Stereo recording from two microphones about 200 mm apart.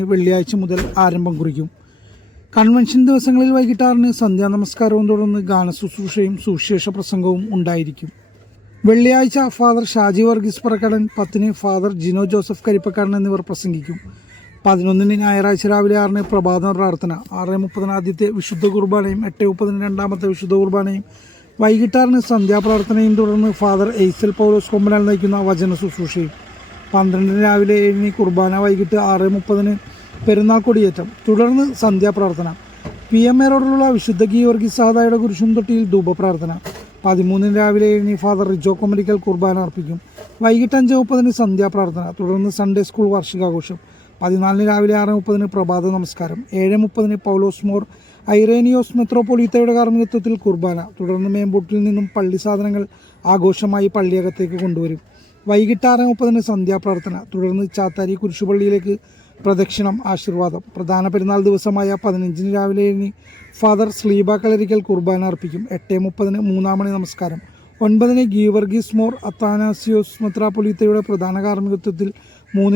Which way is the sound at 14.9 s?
25° left (ahead or behind).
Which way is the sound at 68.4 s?
15° left (ahead or behind).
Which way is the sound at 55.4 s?
25° left (ahead or behind).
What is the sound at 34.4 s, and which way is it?
Speech, 25° left (ahead or behind).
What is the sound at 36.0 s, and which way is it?
Speech, 40° left (ahead or behind).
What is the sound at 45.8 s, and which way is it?
Speech, 40° left (ahead or behind).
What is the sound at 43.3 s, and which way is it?
A man's voice, 20° left (ahead or behind).